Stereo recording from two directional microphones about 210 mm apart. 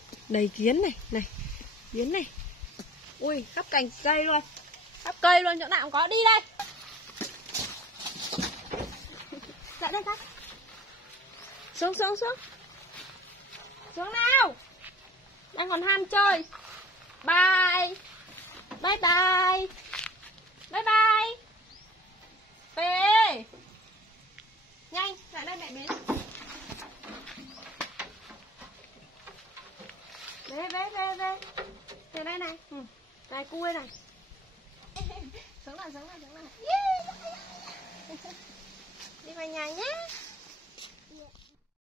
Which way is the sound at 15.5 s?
20° left (ahead or behind).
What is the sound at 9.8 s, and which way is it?
Speech, 15° left (ahead or behind).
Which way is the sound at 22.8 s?
5° left (ahead or behind).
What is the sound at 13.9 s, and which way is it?
Speech, 10° left (ahead or behind).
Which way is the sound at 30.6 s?
15° left (ahead or behind).